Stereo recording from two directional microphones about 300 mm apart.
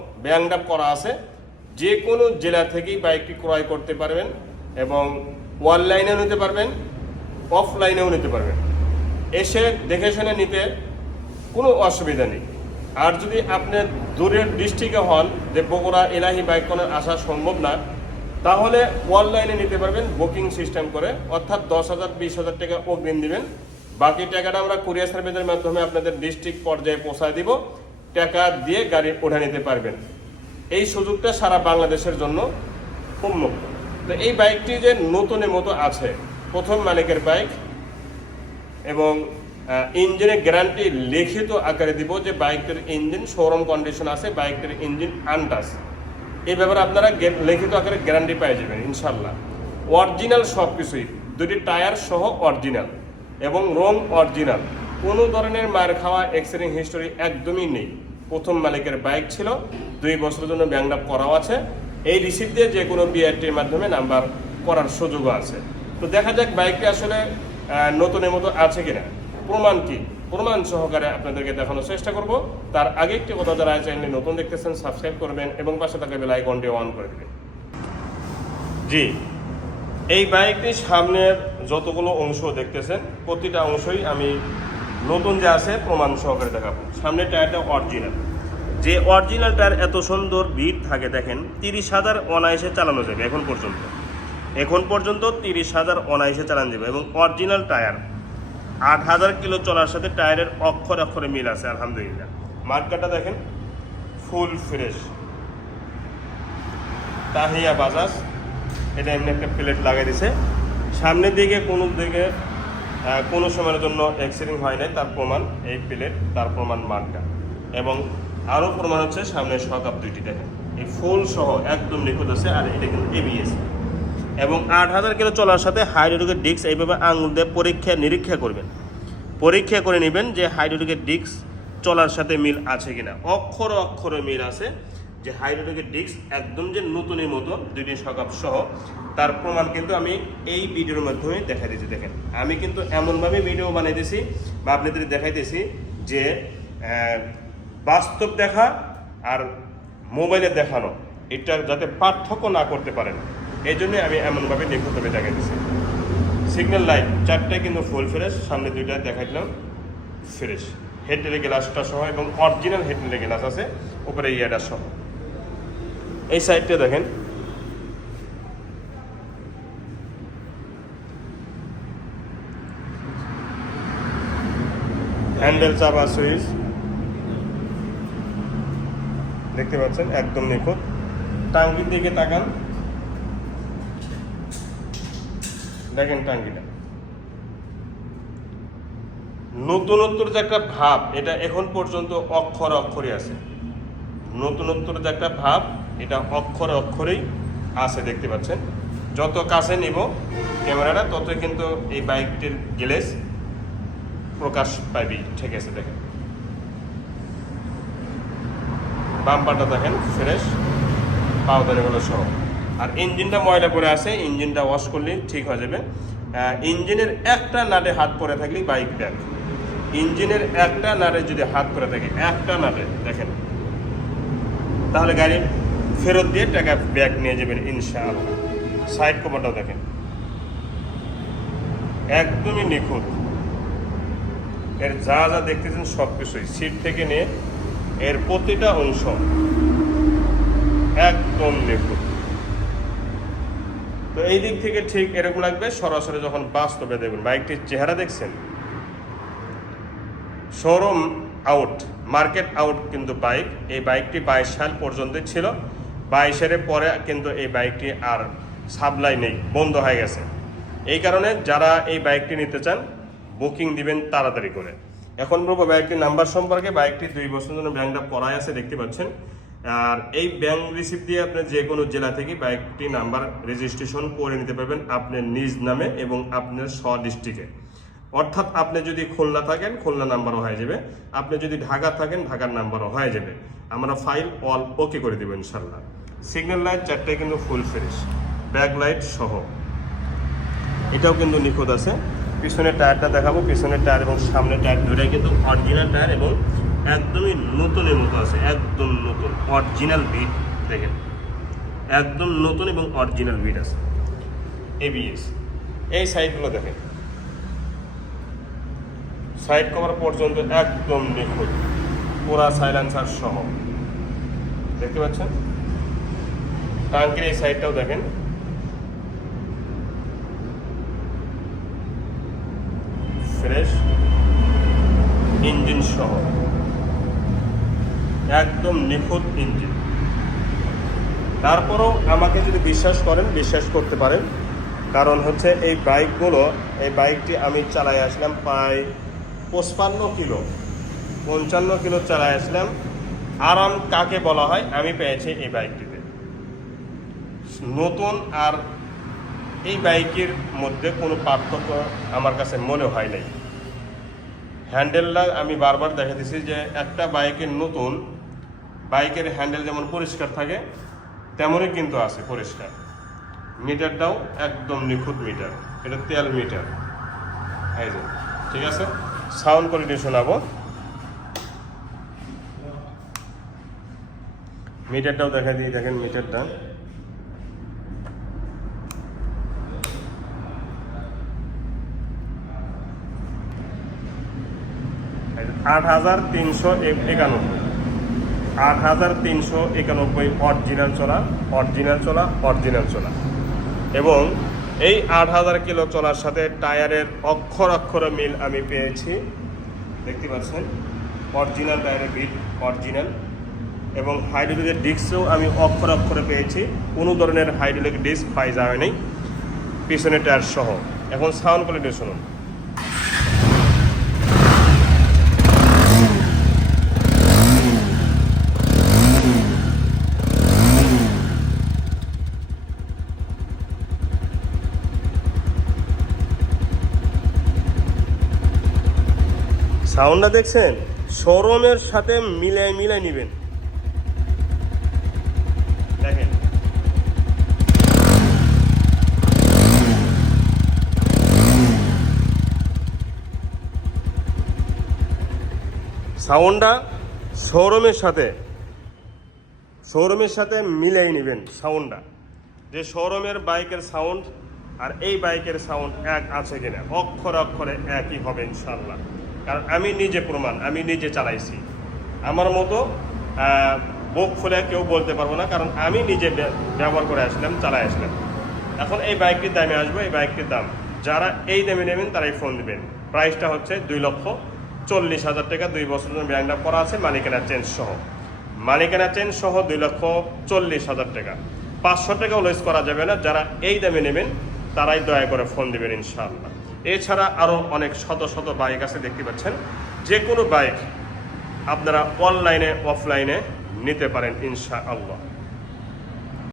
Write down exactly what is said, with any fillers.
ব্যাংডাপ করা আছে, যে কোনো জেলা থেকেই বাইকটি ক্রয় করতে পারবেন এবং অনলাইনেও নিতে পারবেন, অফলাইনেও নিতে পারবেন। এসে দেখে শুনে নিতে কোনো অসুবিধা নেই। আর যদি আপনি দূরের ডিস্ট্রিক্টে হন, যে বগুড়া এলাহি বাইক কর্নার আসা সম্ভব না, তাহলে অনলাইনে নিতে পারবেন বুকিং সিস্টেম করে, অর্থাৎ দশ হাজার বিশ হাজার টাকা অগ্রিম দিবেন, বাকি টাকাটা আমরা কুরিয়ার সার্ভিসের মাধ্যমে আপনাদের ডিস্ট্রিক্ট পর্যায়ে পৌঁছায় দিব, টাকা দিয়ে গাড়ি ওঠা নিতে পারবেন। এই সুযোগটা সারা বাংলাদেশের জন্য উন্মুক্ত। তো এই বাইকটি যে নতুনের মতো আছে, প্রথম মালিকের বাইক, এবং ইঞ্জিনের গ্যারান্টি লিখিত আকারে দিব যে বাইকটির ইঞ্জিন শোরুম কন্ডিশন আছে, বাইকটির ইঞ্জিন আনটাচ, এই ব্যাপারে আপনারা লিখিত আকারে গ্যারান্টি পেয়ে যাবেন ইনশাল্লাহ। অরিজিনাল সব কিছুই, দুটি টায়ার সহ অরিজিনাল এবং রং অরিজিনাল, কোনো ধরনের মার খাওয়া অ্যাক্সিডেন্ট হিস্টোরি একদমই নেই। প্রথম মালিকের বাইক ছিল, দুই বছরের জন্য ব্যাংডাপ করাও আছে। এই রিসিপ্ট দিয়ে যে কোনো বিআরটির মাধ্যমে নাম্বার করার সুযোগও আছে। তো দেখা যাক বাইকটি আসলে নতুনের মতো আছে কিনা, প্রমাণ কি, প্রমাণ সহকারে আপনাদেরকে দেখানোর চেষ্টা করব। তার আগে একটি কথা, যারা চ্যানেলে নতুন দেখতেছেন সাবস্ক্রাইব করবেন এবং পাশে থাকা বেল আইকনটি অন করে দেবেন। জি, এই বাইকটির সামনের যতগুলো অংশ দেখতেছেন, প্রতিটা অংশই আমি নতুন যে আছে প্রমাণ সহকারে দেখাবো। সামনের টায়ারটা অরিজিনাল, যে অরিজিনাল টায়ার এত সুন্দর ভিড় থাকে দেখেন, তিরিশ হাজার অনায়াসে চালানো যাবে এখন পর্যন্ত, এখন পর্যন্ত তিরিশ হাজার অনায়াসে চালানো যাবে। এবং অরিজিনাল টায়ার আট হাজার কিলো চলার সাথে টায়ারের অক্ষরে অক্ষরে মিল আছে আলহামদুলিল্লাহ। মার্কাটা দেখেন ফুল ফ্রেশ, তাহিয়া বাজাজ, এটা এমনি একটা প্লেট লাগিয়ে দিছে। সামনের দিকে কোনো দিকে কোনো সময়ের জন্য অ্যাক্সিডেন্ট হয় নাই, তার প্রমাণ এই প্লেট, তার প্রমাণ মার্কা। এবং আরও প্রমাণ হচ্ছে সামনের শকআপ দুইটি দেখেন, এই ফুল সহ একদম নিখুঁত আছে। আর এটা কিন্তু এবিএস, এবং আট হাজার কিলো চলার সাথে হাইড্রোলিকের ডিস্ক এইভাবে আঙুল দিয়ে পরীক্ষা নিরীক্ষা করবেন, পরীক্ষা করে নেবেন যে হাইড্রোলিকের ডিস্ক চলার সাথে মিল আছে কিনা। অক্ষর অক্ষরে মিল আছে, যে হাইড্রোলিকের ডিস্ক একদম যে নতুনের মতো দুইটি শকআপ সহ, তার প্রমাণ কিন্তু আমি এই ভিডিওর মাধ্যমে দেখা দিয়েছি। দেখেন আমি কিন্তু এমনভাবে ভিডিও বানাইতেছি বা আপনাদের দেখাইতেছি যে বাস্তব দেখা আর মোবাইলে দেখানো এটা যাতে পার্থক্য না করতে পারেন, এই জন্যে আমি এমনভাবে নিখুঁতভাবে দেখা দিচ্ছি। সিগন্যাল লাইট চারটায় কিন্তু ফুল ফ্রেশ, সামনে দুইটা দেখা দিলাম ফ্রেশ, হেডলাইটের গ্লাসটা সহ, এবং অরিজিনাল হেডলাইটের গ্লাস আছে উপরে ইয়াটা সহ। এই সাইডটা দেখেন, হ্যান্ডেল চাপা সুইচ দেখতে পাচ্ছেন একদম নিখুঁত। টাঙ্গির দিকে তাকান, দেখেন টাঙ্গিটা নতুনত্বর যে একটা ভাব, এটা এখন পর্যন্ত অক্ষরে অক্ষরে আছে। নতুনত্বর যে একটা ভাব, এটা অক্ষরে অক্ষরেই আছে দেখতে পাচ্ছেন। যত কাছে নিব ক্যামেরাটা তত কিন্তু এই বাইকটির গ্লেজ প্রকাশ পাবি। ঠিক আছে, দেখেন বাম্পারটা দেখেন ফ্রেশ, পাউডারগুলো সহ। আর ইঞ্জিনটা ময়লা পড়ে আছে, ইঞ্জিনটা ওয়াশ করলে ঠিক হয়ে যাবে। ইঞ্জিনের একটা নাটে হাত পরে থাকলেই বাইক ব্যাক, ইঞ্জিনের একটা নাটে যদি হাত পরে থাকে, একটা নাটে দেখেন, তাহলে গাড়ি ফেরত দিয়ে টাকা ব্যাক নিয়ে যাবেন ইনশাআল্লাহ। সাইড কভারটাও দেখেন একদমই নিখুঁত, এর যা যা দেখতেছেন সব কিছুই, সিট থেকে নিয়ে এর প্রতিটা অংশ একদম নিখুঁত। তো এই দিক থেকে ঠিক এরকম লাগবে সরাসরি যখন বাস্তবে দেখবেন। বাইকটির চেহারা দেখছেন, শোরুম আউট, মার্কেট আউট কিন্তু বাইক। এই বাইকটি বাইশ সাল পর্যন্ত ছিল, বাইশের পরে কিন্তু এই বাইকটি আর সাপ্লাই নেই, বন্ধ হয়ে গেছে। এই কারণে যারা এই বাইকটি নিতে চান বুকিং দিবেন তাড়াতাড়ি করে। এখন বলবো বাইকটির নাম্বার সম্পর্কে। বাইকটি দুই বছর জন্য ব্যাংকটা পড়ায় আছে দেখতে পাচ্ছেন। আর এই ব্যাংক রিসিপ্ট দিয়ে আপনি যে কোনো জেলা থেকে বাইকটি নাম্বার রেজিস্ট্রেশন করে নিতে পারবেন আপনার নিজ নামে এবং আপনার স্ব ডিস্ট্রিক্টে। অর্থাৎ আপনি যদি খুলনা থাকেন খুলনা নাম্বারও হয়ে যাবে, আপনি যদি ঢাকা থাকেন ঢাকার নাম্বারও হয়ে যাবে। আমরা ফাইল অল ওকে করে দেবো ইনশাল্লাহ। সিগন্যাল লাইট চারটায় কিন্তু ফুল ফ্রেশ, ব্যাক লাইট সহ, এটাও কিন্তু নিখুঁত আছে। পিছনের টায়ারটা দেখাবো, পিছনের টায়ার এবং সামনের টায়ার দুটাই কিন্তু অরিজিনাল টায়ার এবং একদমই নতুনের মতো আছে, একদম নতুন অরিজিনাল বিট দেখেন, একদম নতুন এবং অরিজিনাল বিট আছে। এবিএস এই সাইডগুলো দেখেন, সাইড কভার পর্যন্ত একদম নিখুঁত, পুরা সাইলেন্সার সহ দেখতে পাচ্ছেন। টাঙ্কির এই সাইডটাও দেখেন, ফ্রেশ ইঞ্জিন সহ, একদম নিখুঁত ইঞ্জিন। তারপরও আমাকে যদি বিশ্বাস করেন বিশ্বাস করতে পারেন, কারণ হচ্ছে এই বাইকগুলো, এই বাইকটি আমি চালাই আসলাম প্রায় পঁচপান্ন কিলো পঞ্চান্ন কিলো চালাই আসলাম। আরাম কাকে বলা হয় আমি পেয়েছি এই বাইকটিতে। নতুন আর এই বাইকের মধ্যে কোনো পার্থক্য আমার কাছে মনে হয় নাই। হ্যান্ডেলটা আমি বারবার দেখা দিচ্ছি যে একটা বাইকের নতুন বাইকের হ্যান্ডেল যেমন পরিষ্কার থাকে তেমনই কিন্তু আছে পরিষ্কার। মিটারটাও একদম নিখুঁত মিটার, এটা তেল মিটার, এই যে ঠিক আছে। সাউন্ড কোয়ালিটি শোনাবো, মিটারটাও দেখা দিয়ে দেখেন মিটারটা আট হাজার তিনশো একানব্বই আট হাজার তিনশো একানব্বই অরিজিনাল চলা অরিজিনাল চলা অরিজিনাল চলা এবং এই আট হাজার কিলো চলার সাথে টায়ারের অক্ষর অক্ষর মিল আমি পেয়েছি দেখতে পাচ্ছেন। অরিজিনাল টায়ারের বিট অরিজিনাল এবং হাইড্রোলিকের ডিস্কও আমি অক্ষর অক্ষরে পেয়েছি, কোনো ধরনের হাইড্রোলিক ডিস্ক পাই যাওয়া নেই পিছনে টায়ার সহ। এখন সাউন্ড কোয়ালিটি শুনুন, সাউন্ডটা দেখছেন, শোরুমের সাথে মিলাই মিলাই নেবেন দেখেন। সাউন্ডটা শোরুমের সাথে শোরুমের সাথে মিলাই নেবেন সাউন্ডটা, যে শোরুমের বাইকের সাউন্ড আর এই বাইকের সাউন্ড এক আছে কিনা, অক্ষর অক্ষরে একই হবে ইনশাল্লাহ। কারণ আমি নিজে প্রমাণ, আমি নিজে চালাইছি, আমার মতো বুক খুলে কেউ বলতে পারবো না, কারণ আমি নিজে ব্যবহার করে আসলাম, চালাই আসলাম। এখন এই বাইকটির দামে আসবো, এই বাইকটির দাম যারা এই দামে নেবেন তারাই ফোন দেবেন। প্রাইসটা হচ্ছে দুই লক্ষ চল্লিশ হাজার টাকা, দুই বছর জন্য ব্যাংকটা করা আছে, মালিকানা চেঞ্জ সহ, মালিকানা চেঞ্জ সহ দুই লক্ষ চল্লিশ হাজার টাকা। পাঁচশো টাকাও লস করা যাবে না, যারা এই দামে নেবেন তারাই দয়া করে ফোন দেবেন ইনশাআল্লাহ। এছাড়া আরও অনেক শত শত বাইক আছে দেখতে পাচ্ছেন, যে কোনো বাইক আপনারা অনলাইনে অফলাইনে নিতে পারেন ইনশাআল্লাহ।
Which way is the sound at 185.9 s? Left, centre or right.
Centre.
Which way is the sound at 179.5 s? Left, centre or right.
Centre.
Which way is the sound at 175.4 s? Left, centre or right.
Centre.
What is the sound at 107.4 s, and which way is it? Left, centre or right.
A man's voice, centre.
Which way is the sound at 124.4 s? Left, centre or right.
Centre.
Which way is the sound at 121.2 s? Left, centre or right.
Centre.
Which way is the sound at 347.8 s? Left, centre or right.
Centre.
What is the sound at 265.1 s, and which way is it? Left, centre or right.
A man's voice, centre.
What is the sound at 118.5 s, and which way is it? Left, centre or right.
A man's voice, centre.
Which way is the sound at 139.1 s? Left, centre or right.
Centre.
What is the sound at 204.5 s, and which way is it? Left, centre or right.
A man's voice, centre.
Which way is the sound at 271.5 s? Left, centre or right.
Centre.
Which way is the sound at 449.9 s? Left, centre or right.
Centre.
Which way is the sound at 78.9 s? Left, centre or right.
Centre.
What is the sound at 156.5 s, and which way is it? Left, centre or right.
A man's voice, centre.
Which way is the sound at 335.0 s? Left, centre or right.
Centre.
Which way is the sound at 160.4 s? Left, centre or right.
Centre.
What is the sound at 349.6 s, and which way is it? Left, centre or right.
A man's voice, centre.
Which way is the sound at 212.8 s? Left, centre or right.
Centre.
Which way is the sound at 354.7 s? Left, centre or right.
Centre.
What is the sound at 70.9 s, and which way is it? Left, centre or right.
A man's voice, centre.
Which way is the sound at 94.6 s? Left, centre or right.
Centre.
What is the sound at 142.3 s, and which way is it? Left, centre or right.
A man's voice, centre.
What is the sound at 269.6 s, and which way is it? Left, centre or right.
A man's voice, centre.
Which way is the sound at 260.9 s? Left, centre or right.
Centre.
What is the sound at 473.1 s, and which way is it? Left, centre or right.
A man's voice, centre.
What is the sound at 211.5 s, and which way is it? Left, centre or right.
A man's voice, centre.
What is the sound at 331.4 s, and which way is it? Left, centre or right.
Speech, centre.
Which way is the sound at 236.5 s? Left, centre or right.
Centre.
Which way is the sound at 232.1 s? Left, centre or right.
Centre.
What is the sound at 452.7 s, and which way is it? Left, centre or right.
A man's voice, centre.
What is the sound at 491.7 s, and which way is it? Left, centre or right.
A man's voice, centre.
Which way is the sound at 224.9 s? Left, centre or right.
Centre.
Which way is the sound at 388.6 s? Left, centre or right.
Centre.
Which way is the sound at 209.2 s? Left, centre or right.
Centre.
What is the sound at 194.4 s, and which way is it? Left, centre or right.
A man's voice, centre.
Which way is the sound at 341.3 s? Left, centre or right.
Centre.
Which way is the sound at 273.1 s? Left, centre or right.
Centre.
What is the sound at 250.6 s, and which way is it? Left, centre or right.
A man's voice, centre.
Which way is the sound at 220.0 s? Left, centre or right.
Centre.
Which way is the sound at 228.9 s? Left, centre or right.
Centre.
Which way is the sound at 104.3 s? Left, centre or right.
Centre.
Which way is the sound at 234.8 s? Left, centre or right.
Centre.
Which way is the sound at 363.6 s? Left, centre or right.
Centre.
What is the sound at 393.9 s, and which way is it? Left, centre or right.
A man's voice, centre.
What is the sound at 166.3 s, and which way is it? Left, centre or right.
A man's voice, centre.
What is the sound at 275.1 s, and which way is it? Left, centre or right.
A man's voice, centre.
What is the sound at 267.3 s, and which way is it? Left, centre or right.
A man's voice, centre.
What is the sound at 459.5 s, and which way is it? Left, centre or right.
A man's voice, centre.